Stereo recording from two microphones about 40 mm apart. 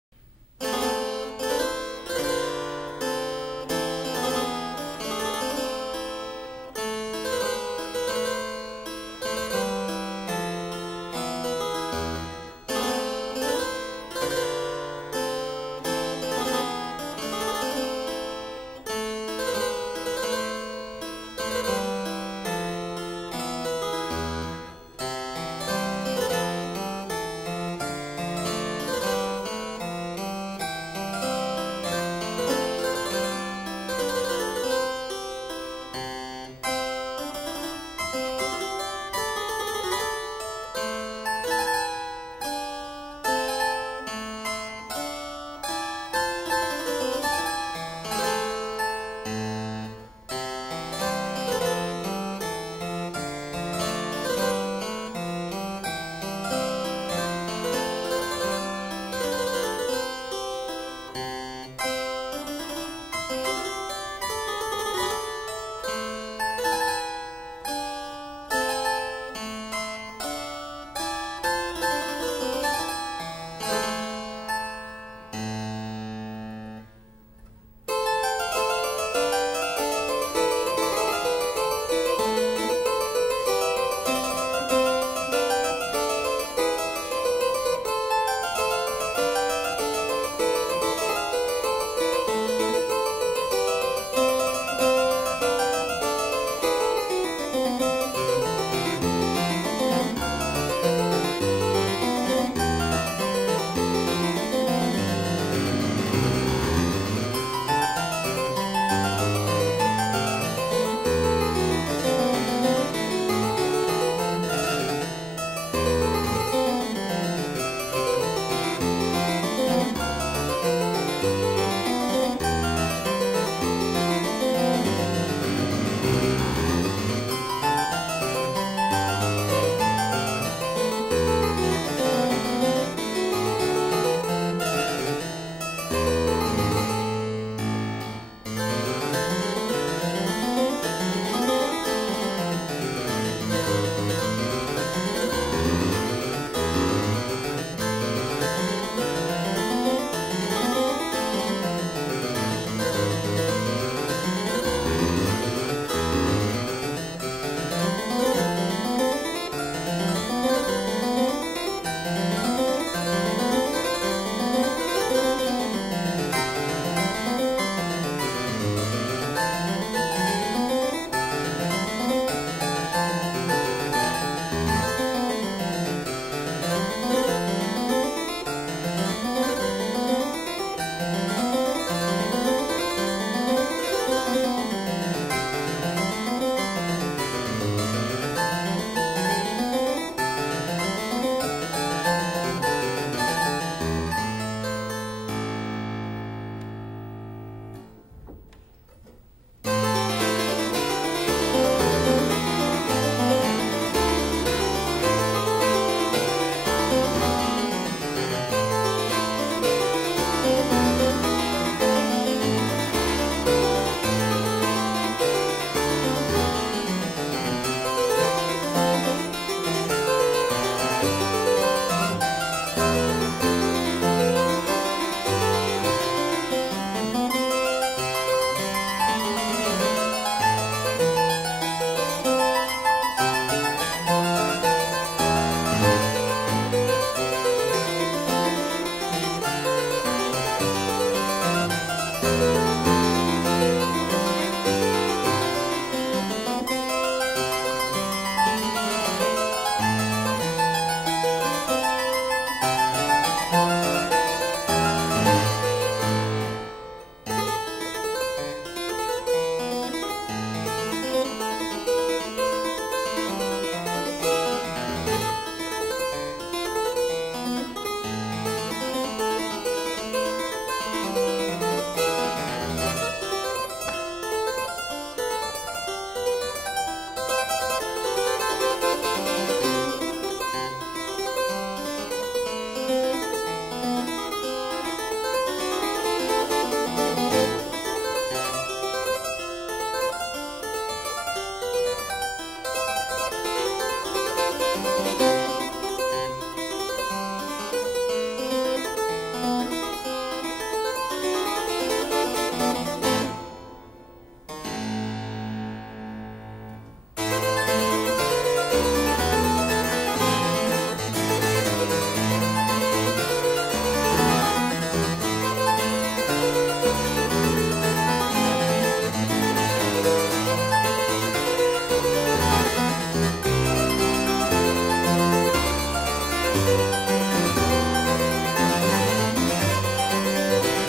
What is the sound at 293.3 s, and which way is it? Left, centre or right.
Harpsichord, centre.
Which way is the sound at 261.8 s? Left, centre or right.
Centre.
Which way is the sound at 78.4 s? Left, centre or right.
Left.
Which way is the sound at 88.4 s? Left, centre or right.
Left.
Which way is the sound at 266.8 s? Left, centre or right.
Centre.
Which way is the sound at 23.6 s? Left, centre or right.
Centre.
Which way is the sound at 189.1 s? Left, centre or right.
Left.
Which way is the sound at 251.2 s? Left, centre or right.
Centre.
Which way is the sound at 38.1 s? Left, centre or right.
Centre.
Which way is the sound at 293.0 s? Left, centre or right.
Left.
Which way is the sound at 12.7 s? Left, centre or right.
Centre.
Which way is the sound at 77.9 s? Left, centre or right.
Centre.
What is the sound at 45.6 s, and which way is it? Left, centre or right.
Harpsichord, centre.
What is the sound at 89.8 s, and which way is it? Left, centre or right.
Harpsichord, left.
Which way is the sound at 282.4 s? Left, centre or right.
Left.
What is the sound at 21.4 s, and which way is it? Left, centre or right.
Music, centre.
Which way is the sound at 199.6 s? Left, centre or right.
Left.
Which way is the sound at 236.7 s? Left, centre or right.
Left.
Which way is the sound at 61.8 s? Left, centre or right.
Centre.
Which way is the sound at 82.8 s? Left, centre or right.
Left.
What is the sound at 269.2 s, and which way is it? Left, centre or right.
Harpsichord, centre.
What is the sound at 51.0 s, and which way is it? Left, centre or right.
Harpsichord, centre.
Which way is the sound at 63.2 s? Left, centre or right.
Left.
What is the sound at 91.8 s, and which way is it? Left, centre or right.
Music, left.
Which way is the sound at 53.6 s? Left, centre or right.
Centre.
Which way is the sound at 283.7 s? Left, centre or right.
Centre.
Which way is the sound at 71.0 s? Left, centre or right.
Centre.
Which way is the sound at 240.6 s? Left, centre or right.
Left.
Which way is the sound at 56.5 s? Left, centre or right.
Centre.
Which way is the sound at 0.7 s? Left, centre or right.
Centre.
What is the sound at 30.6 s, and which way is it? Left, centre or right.
Harpsichord, centre.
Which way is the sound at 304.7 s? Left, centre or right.
Centre.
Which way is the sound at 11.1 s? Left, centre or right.
Centre.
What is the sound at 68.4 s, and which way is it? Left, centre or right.
Harpsichord, centre.